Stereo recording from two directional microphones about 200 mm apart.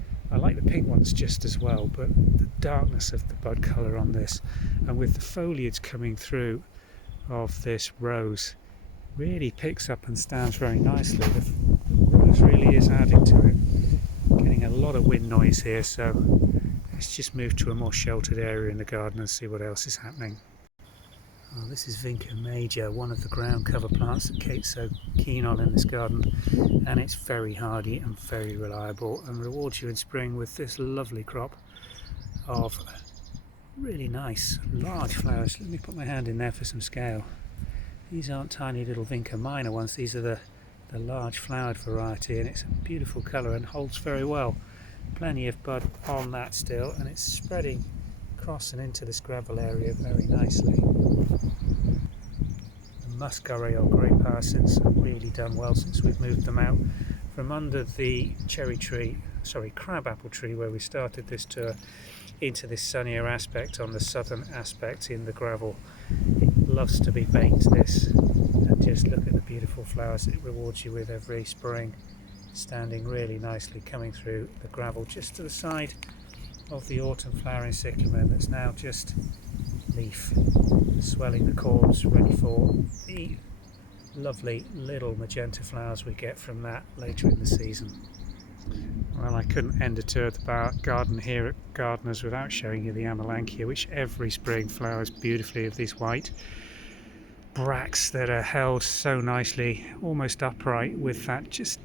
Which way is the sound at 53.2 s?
15° left (ahead or behind).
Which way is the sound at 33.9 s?
10° left (ahead or behind).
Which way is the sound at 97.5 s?
Centre (ahead or behind).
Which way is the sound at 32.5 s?
5° left (ahead or behind).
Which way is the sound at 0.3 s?
5° left (ahead or behind).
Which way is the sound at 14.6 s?
5° left (ahead or behind).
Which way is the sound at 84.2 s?
10° left (ahead or behind).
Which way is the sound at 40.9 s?
10° left (ahead or behind).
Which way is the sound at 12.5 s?
5° left (ahead or behind).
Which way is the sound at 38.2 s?
5° left (ahead or behind).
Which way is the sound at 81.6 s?
10° left (ahead or behind).